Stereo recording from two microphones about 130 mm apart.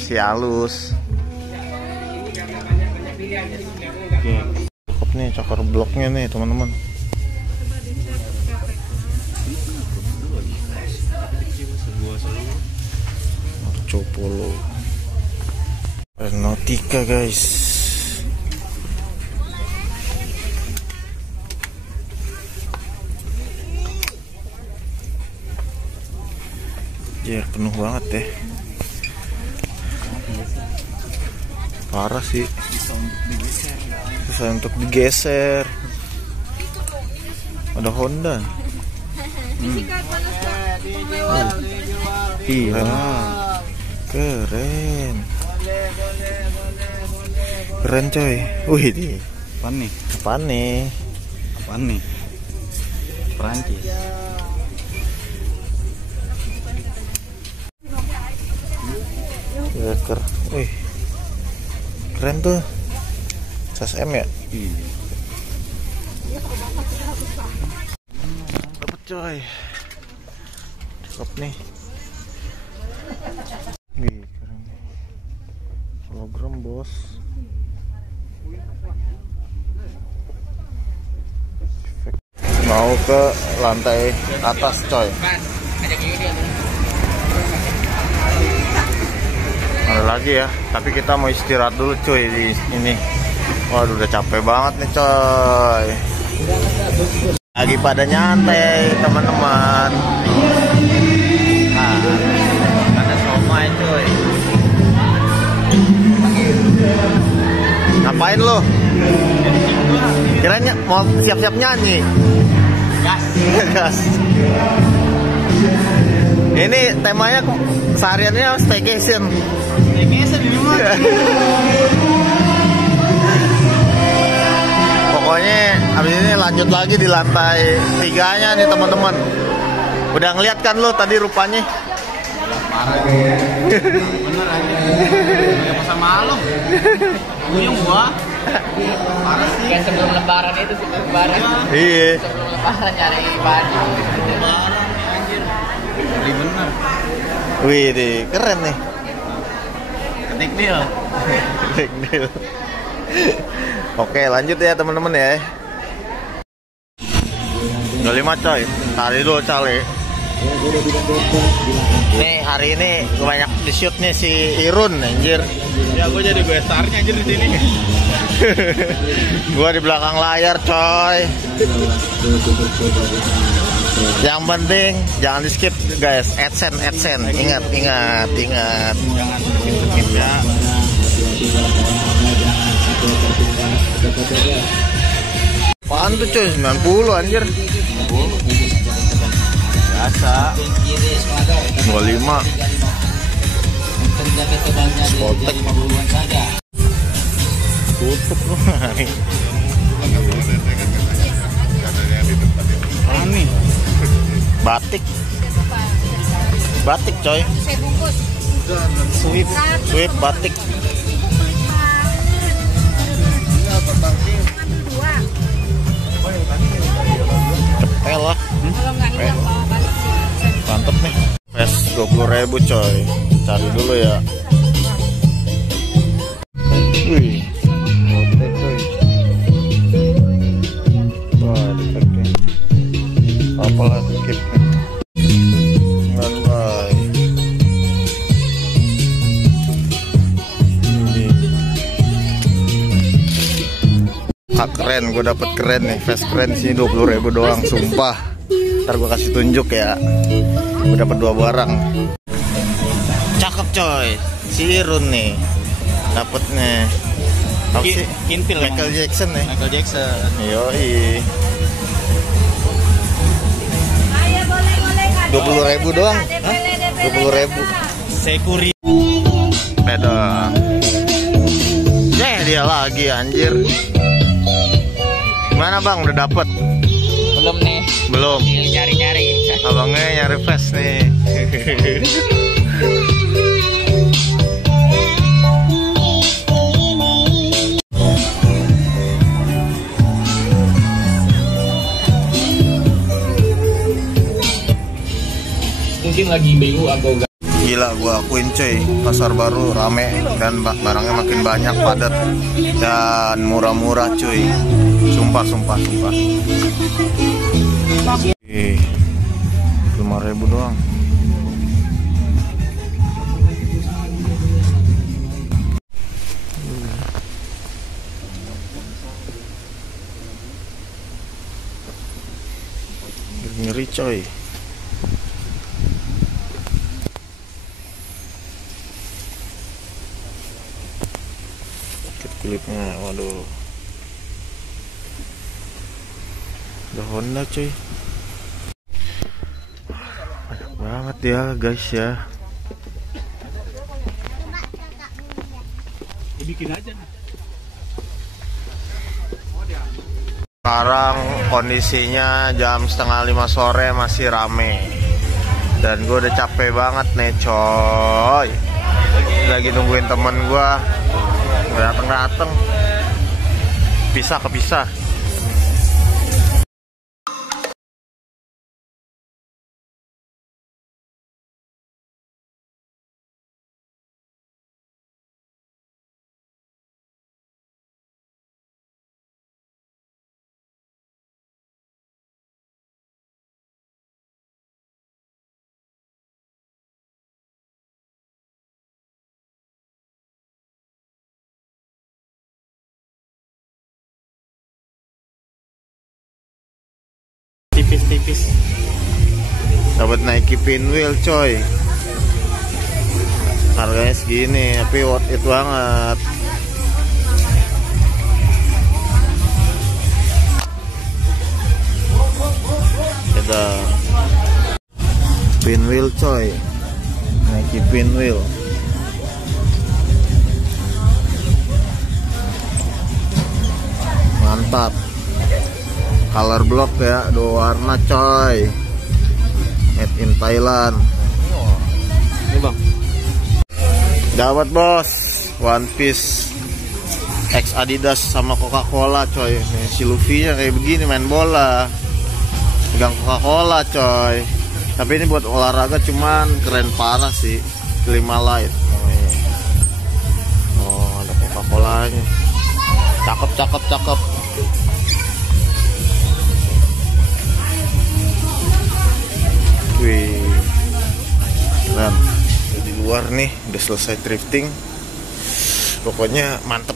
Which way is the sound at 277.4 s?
40° left (ahead or behind).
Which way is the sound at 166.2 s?
65° left (ahead or behind).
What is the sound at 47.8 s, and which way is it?
Speech, 10° left (ahead or behind).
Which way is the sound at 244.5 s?
5° left (ahead or behind).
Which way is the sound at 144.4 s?
90° left.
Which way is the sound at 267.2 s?
25° left (ahead or behind).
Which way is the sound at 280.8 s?
25° left (ahead or behind).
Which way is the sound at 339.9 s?
20° left (ahead or behind).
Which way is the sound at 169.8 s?
20° left (ahead or behind).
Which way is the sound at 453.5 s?
40° left (ahead or behind).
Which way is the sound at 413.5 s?
5° left (ahead or behind).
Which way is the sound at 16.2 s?
5° left (ahead or behind).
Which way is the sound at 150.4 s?
10° left (ahead or behind).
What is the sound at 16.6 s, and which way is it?
Speech, 20° left (ahead or behind).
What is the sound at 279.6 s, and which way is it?
Music, 10° left (ahead or behind).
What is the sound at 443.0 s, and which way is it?
Speech, centre (ahead or behind).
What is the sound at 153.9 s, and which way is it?
Speech, 5° left (ahead or behind).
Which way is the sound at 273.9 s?
35° right (ahead or behind).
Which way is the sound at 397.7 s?
90° left.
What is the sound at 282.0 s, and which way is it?
Music, 35° right (ahead or behind).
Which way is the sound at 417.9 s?
10° right (ahead or behind).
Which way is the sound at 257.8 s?
65° left (ahead or behind).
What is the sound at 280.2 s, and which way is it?
Music, 5° left (ahead or behind).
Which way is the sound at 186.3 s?
10° left (ahead or behind).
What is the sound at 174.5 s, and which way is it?
Speech, 15° left (ahead or behind).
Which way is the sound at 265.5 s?
25° left (ahead or behind).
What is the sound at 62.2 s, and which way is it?
Speech, 10° left (ahead or behind).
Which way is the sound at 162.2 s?
20° left (ahead or behind).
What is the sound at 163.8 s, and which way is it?
Speech, 20° left (ahead or behind).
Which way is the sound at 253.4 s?
Centre (ahead or behind).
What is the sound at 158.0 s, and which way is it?
Speech, 15° left (ahead or behind).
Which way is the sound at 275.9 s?
15° left (ahead or behind).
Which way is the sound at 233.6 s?
20° left (ahead or behind).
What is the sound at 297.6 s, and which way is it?
Speech, 10° left (ahead or behind).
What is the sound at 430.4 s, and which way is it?
Speech, 5° right (ahead or behind).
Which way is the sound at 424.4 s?
15° right (ahead or behind).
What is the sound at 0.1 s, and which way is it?
Speech, 20° left (ahead or behind).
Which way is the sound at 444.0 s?
15° left (ahead or behind).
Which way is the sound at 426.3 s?
5° right (ahead or behind).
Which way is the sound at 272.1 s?
10° left (ahead or behind).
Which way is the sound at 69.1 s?
30° left (ahead or behind).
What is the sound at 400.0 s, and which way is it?
Speech, 25° left (ahead or behind).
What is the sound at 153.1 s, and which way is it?
Speech, 30° left (ahead or behind).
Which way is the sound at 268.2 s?
65° left (ahead or behind).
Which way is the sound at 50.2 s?
10° left (ahead or behind).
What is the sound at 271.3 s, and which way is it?
Music, 45° right (ahead or behind).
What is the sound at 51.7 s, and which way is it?
Speech, 65° left (ahead or behind).